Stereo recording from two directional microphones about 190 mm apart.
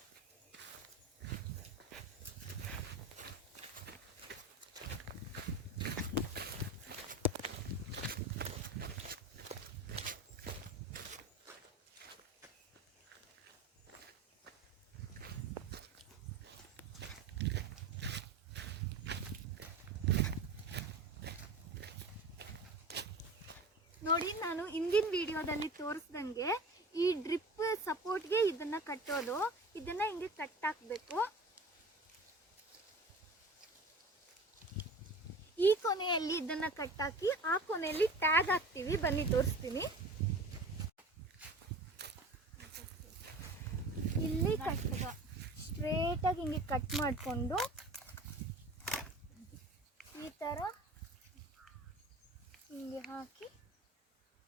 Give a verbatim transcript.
ನೋಡಿ, ನಾನು ಹಿಂದಿನ ವಿಡಿಯೋದಲ್ಲಿ ತೋರಿಸ್ದಂಗೆ ಈ ಡ್ರಿಪ್ ಸಪೋರ್ಟ್ಗೆ ಇದನ್ನ ಕಟ್ಟೋದು. ಇದನ್ನ ಹಿಂಗೆ ಕಟ್ ಹಾಕಬೇಕು. ಈ ಕೊನೆಯಲ್ಲಿ ಇದನ್ನ ಕಟ್ ಹಾಕಿ ಆ ಕೊನೆಯಲ್ಲಿ ಟ್ಯಾಗ್ ಹಾಕ್ತೀವಿ. ಬನ್ನಿ ತೋರಿಸ್ತೀನಿ. ಇಲ್ಲಿ ಕಟ್ ಸ್ಟ್ರೇಟ್ ಆಗಿ ಹಿಂಗೆ ಕಟ್ ಮಾಡಿಕೊಂಡು ಈ ತರ ಹಿಂಗೆ ಹಾಕಿ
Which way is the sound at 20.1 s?
65° right (ahead or behind).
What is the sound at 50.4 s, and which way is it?
Speech, 20° left (ahead or behind).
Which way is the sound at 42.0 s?
60° right (ahead or behind).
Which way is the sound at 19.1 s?
65° right (ahead or behind).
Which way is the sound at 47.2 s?
Centre (ahead or behind).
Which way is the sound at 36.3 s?
5° left (ahead or behind).